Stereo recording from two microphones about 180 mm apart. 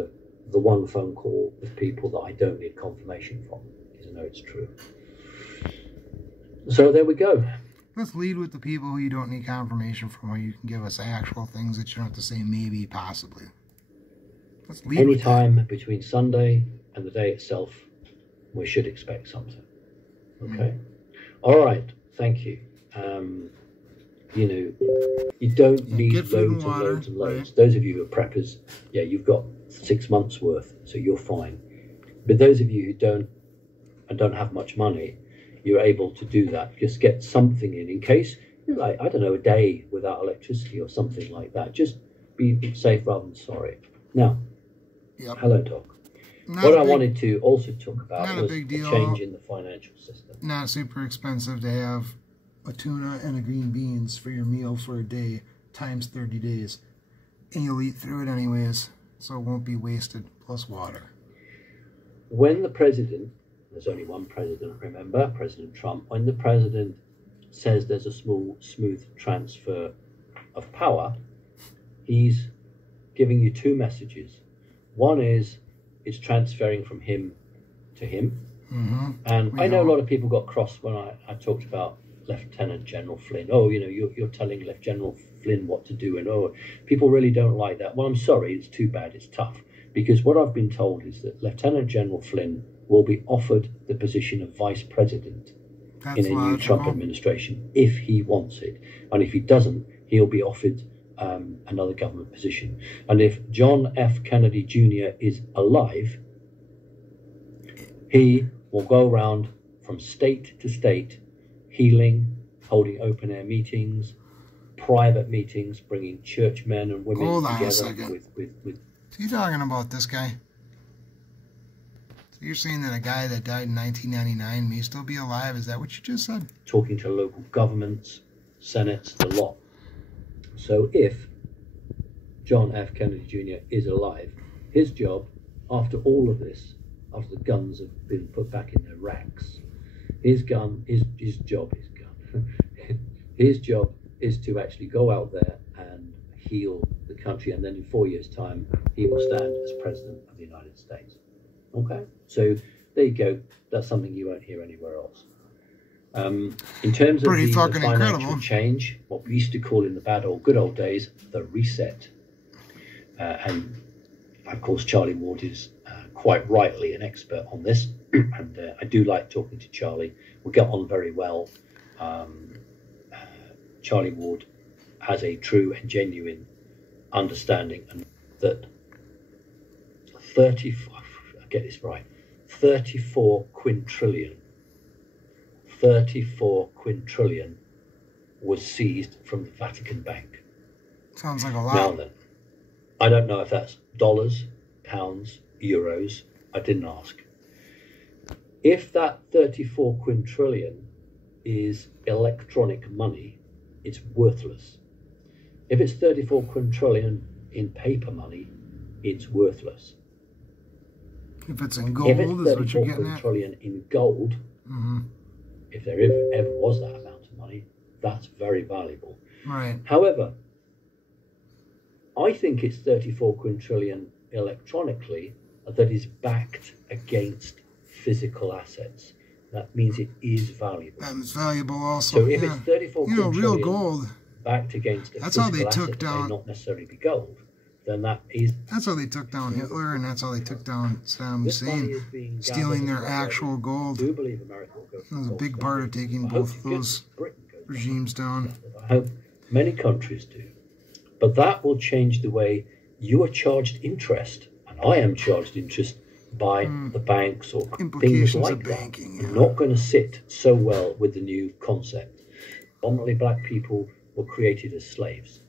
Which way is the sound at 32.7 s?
5° right (ahead or behind).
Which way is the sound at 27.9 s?
Centre (ahead or behind).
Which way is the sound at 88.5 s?
10° right (ahead or behind).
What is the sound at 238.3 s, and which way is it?
Speech, 5° left (ahead or behind).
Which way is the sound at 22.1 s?
15° right (ahead or behind).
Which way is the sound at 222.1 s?
Centre (ahead or behind).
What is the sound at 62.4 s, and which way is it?
Speech, 10° right (ahead or behind).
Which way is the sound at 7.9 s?
5° left (ahead or behind).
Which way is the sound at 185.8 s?
5° right (ahead or behind).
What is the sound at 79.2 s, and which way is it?
Speech, 10° right (ahead or behind).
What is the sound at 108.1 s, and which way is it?
Speech, 5° right (ahead or behind).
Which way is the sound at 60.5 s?
20° left (ahead or behind).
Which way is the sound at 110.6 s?
5° right (ahead or behind).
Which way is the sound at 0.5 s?
15° right (ahead or behind).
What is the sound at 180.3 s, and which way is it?
A man's voice, 5° right (ahead or behind).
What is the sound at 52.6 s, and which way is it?
Speech, 20° left (ahead or behind).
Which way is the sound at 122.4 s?
10° left (ahead or behind).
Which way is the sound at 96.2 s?
10° left (ahead or behind).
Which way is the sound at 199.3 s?
Centre (ahead or behind).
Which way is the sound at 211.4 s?
10° left (ahead or behind).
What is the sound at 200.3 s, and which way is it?
A man's voice, 5° left (ahead or behind).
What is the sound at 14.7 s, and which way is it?
Speech, 5° left (ahead or behind).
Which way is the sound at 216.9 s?
Centre (ahead or behind).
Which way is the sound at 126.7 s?
5° right (ahead or behind).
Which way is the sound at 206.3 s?
10° left (ahead or behind).